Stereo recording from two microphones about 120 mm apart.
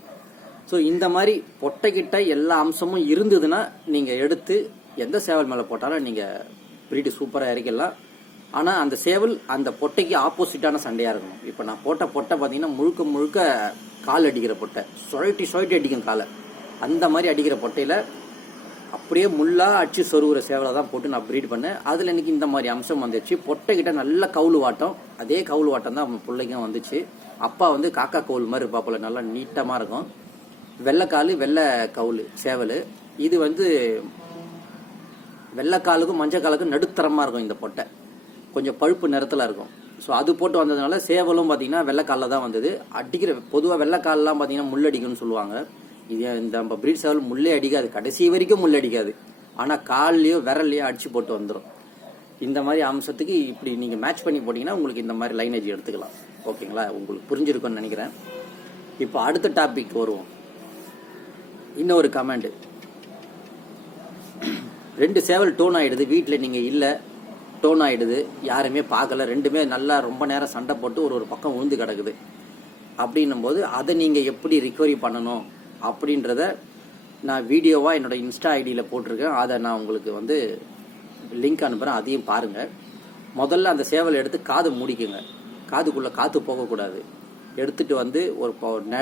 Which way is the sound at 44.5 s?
20° left (ahead or behind).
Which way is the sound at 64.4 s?
20° left (ahead or behind).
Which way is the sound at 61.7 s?
15° left (ahead or behind).